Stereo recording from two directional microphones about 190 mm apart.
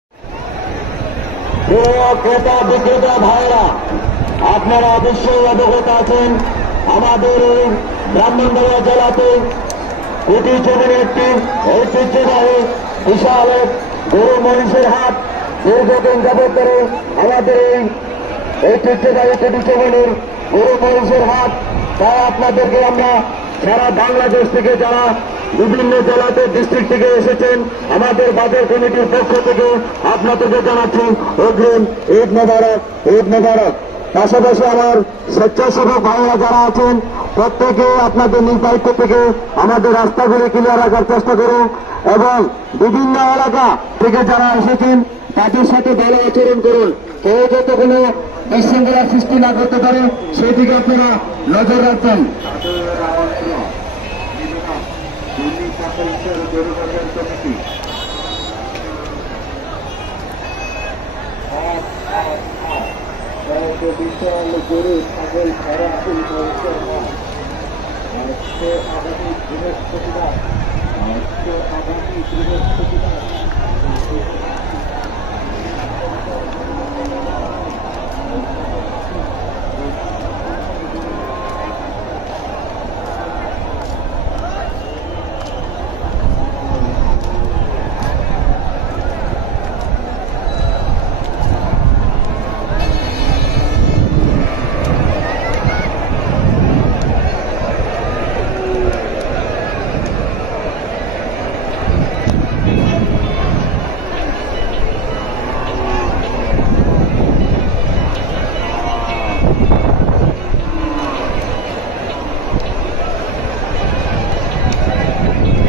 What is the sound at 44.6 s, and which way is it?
A man's voice, 55° right (ahead or behind).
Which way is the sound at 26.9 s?
35° left (ahead or behind).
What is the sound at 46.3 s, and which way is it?
A man's voice, 60° right (ahead or behind).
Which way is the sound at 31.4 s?
15° left (ahead or behind).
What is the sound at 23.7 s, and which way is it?
A man's voice, 40° left (ahead or behind).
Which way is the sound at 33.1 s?
20° left (ahead or behind).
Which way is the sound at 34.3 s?
10° left (ahead or behind).